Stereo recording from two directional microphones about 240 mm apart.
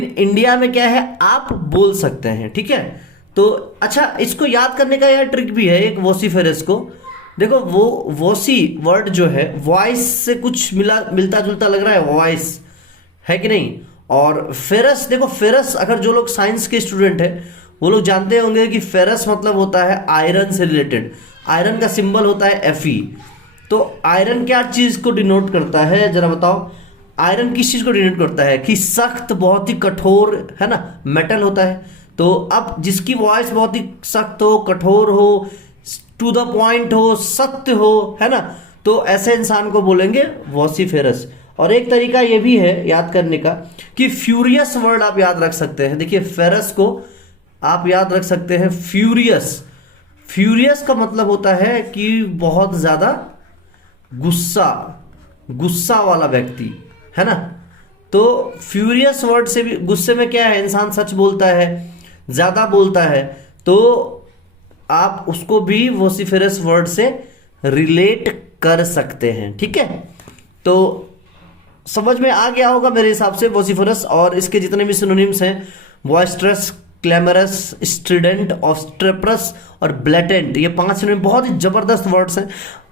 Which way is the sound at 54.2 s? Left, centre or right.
Left.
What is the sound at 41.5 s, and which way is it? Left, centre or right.
Speech, left.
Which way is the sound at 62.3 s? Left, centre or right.
Left.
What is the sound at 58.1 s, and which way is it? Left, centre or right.
Speech, left.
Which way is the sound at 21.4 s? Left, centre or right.
Left.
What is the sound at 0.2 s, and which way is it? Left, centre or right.
Speech, left.